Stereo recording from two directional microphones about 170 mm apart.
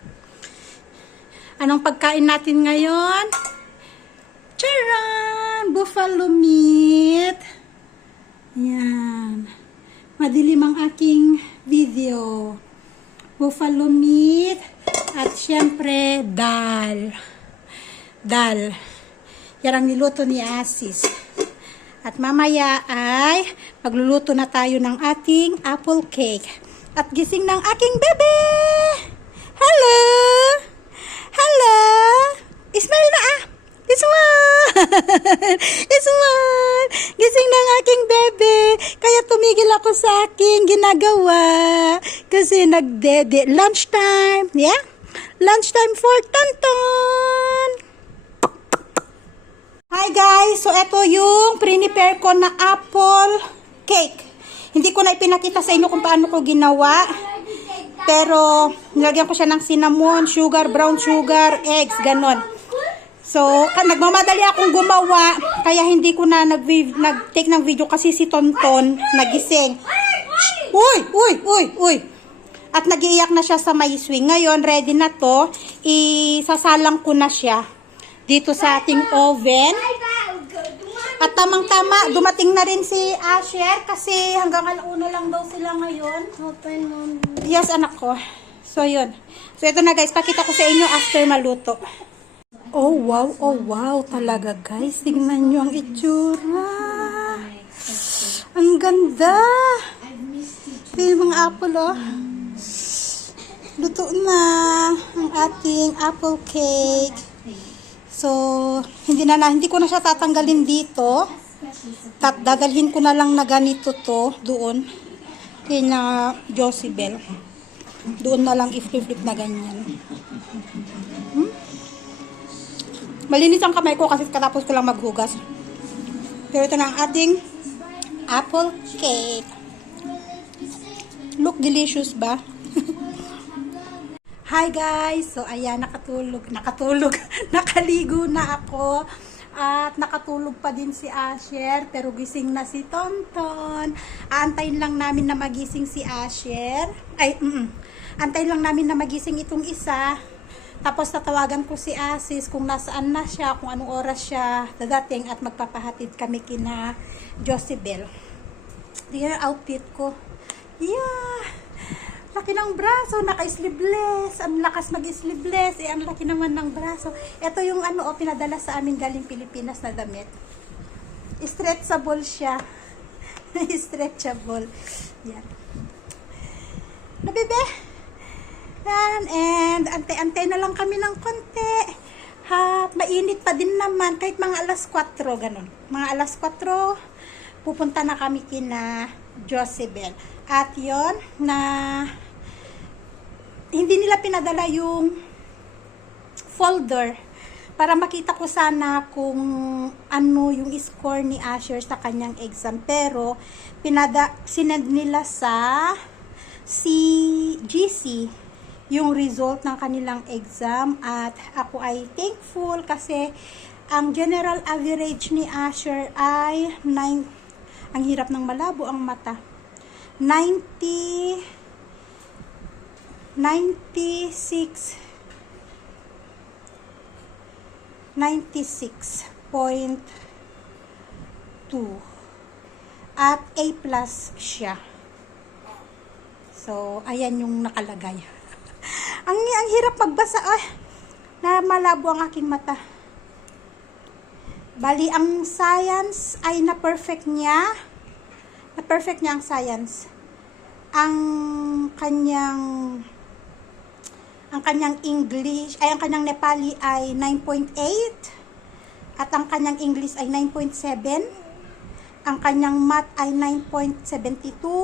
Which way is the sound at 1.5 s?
5° right (ahead or behind).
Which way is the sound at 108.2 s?
Centre (ahead or behind).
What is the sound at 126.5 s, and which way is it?
A woman's voice, 10° right (ahead or behind).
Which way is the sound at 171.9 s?
5° right (ahead or behind).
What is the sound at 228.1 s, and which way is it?
A woman's voice, centre (ahead or behind).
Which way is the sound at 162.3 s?
20° right (ahead or behind).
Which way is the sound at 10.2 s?
15° left (ahead or behind).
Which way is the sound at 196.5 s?
Centre (ahead or behind).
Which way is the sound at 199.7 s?
5° right (ahead or behind).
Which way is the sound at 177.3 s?
Centre (ahead or behind).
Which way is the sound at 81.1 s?
30° right (ahead or behind).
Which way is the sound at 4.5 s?
Centre (ahead or behind).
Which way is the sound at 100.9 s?
10° right (ahead or behind).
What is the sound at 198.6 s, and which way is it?
Speech, 5° right (ahead or behind).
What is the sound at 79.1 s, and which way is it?
Speech, 35° right (ahead or behind).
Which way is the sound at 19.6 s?
10° right (ahead or behind).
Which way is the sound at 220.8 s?
5° right (ahead or behind).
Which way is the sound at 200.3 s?
5° right (ahead or behind).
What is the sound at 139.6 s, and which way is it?
A woman's voice, 10° left (ahead or behind).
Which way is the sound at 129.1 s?
30° right (ahead or behind).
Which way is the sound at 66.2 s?
10° right (ahead or behind).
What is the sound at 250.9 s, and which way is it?
Speech, centre (ahead or behind).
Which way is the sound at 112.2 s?
Centre (ahead or behind).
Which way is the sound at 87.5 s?
10° right (ahead or behind).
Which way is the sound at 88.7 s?
5° right (ahead or behind).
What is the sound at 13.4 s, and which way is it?
Speech, 15° left (ahead or behind).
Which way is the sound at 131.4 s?
10° right (ahead or behind).